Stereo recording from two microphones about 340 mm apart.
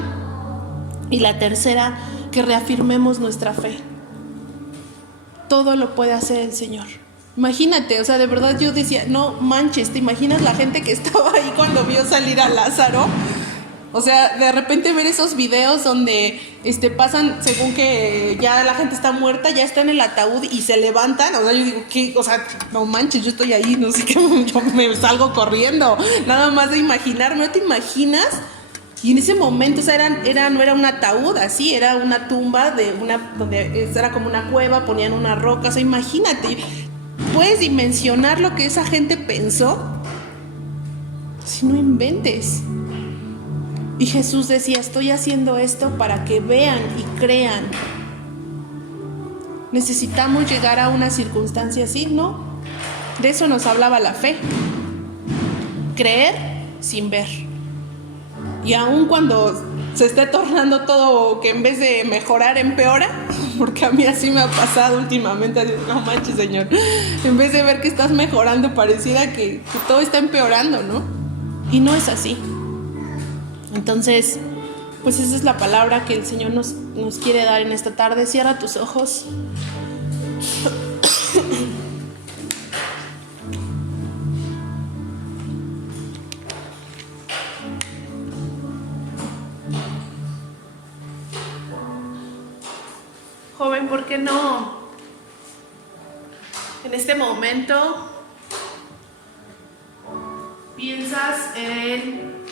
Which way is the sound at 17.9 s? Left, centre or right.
Right.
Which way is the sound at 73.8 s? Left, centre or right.
Centre.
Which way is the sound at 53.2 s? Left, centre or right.
Centre.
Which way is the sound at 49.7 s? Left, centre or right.
Centre.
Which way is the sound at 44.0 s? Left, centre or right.
Centre.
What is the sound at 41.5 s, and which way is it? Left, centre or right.
A woman's voice, right.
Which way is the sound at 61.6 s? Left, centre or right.
Centre.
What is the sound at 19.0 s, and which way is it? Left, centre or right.
A woman's voice, centre.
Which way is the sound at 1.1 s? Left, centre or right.
Right.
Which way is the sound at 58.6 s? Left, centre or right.
Centre.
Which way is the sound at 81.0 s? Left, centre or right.
Right.